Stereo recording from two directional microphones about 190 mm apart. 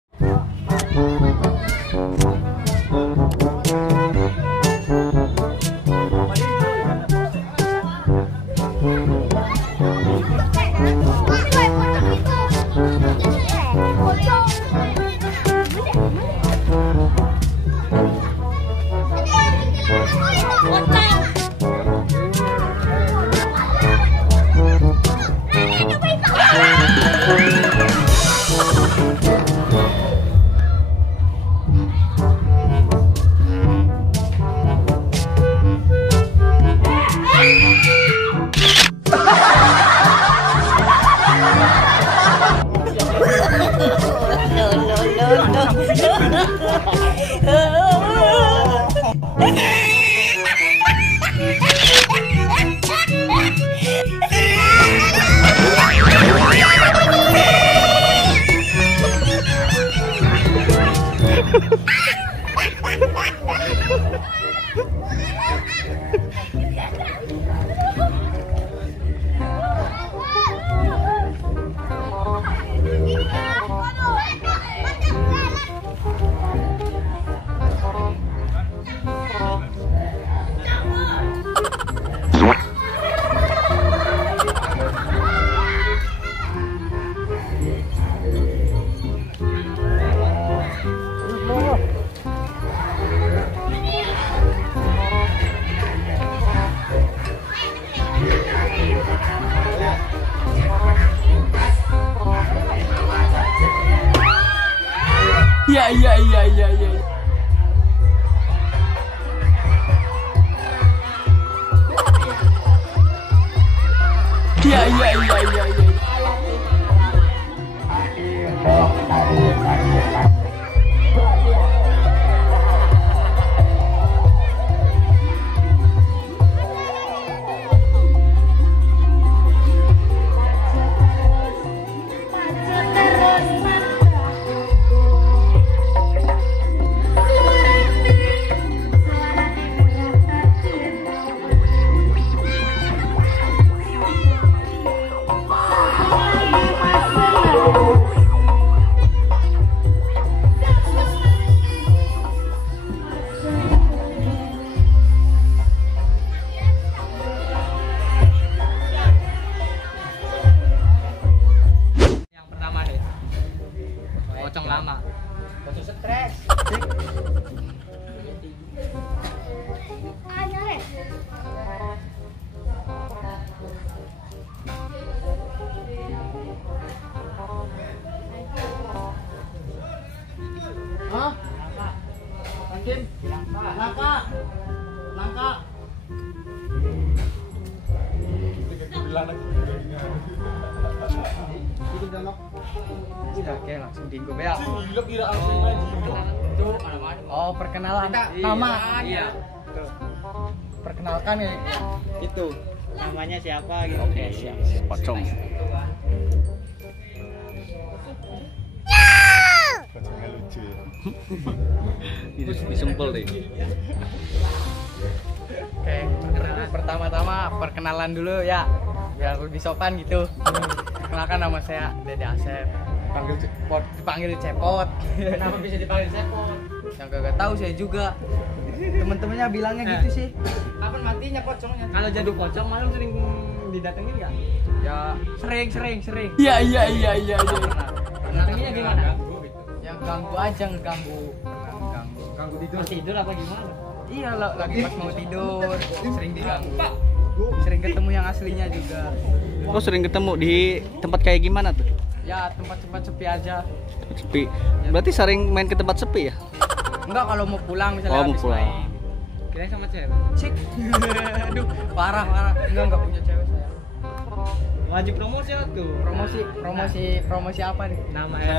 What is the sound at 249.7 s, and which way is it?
Speech, centre (ahead or behind).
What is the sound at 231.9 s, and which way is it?
Speech, 55° right (ahead or behind).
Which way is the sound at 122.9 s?
30° left (ahead or behind).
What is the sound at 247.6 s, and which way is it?
Speech, centre (ahead or behind).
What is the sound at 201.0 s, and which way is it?
Speech, 15° right (ahead or behind).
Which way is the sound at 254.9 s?
Centre (ahead or behind).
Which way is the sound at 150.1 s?
35° right (ahead or behind).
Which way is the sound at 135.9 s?
40° left (ahead or behind).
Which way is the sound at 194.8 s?
35° left (ahead or behind).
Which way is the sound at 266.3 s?
10° right (ahead or behind).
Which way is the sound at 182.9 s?
25° left (ahead or behind).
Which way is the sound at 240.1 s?
5° right (ahead or behind).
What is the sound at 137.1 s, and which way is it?
Music, 60° left (ahead or behind).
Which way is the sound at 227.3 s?
Centre (ahead or behind).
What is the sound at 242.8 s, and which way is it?
Speech, 50° right (ahead or behind).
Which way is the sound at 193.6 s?
Centre (ahead or behind).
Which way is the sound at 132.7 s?
45° left (ahead or behind).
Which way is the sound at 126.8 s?
30° left (ahead or behind).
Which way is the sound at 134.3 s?
35° left (ahead or behind).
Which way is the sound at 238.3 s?
50° right (ahead or behind).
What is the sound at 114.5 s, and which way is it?
Music, centre (ahead or behind).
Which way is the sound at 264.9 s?
55° right (ahead or behind).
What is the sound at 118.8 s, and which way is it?
Music, 30° right (ahead or behind).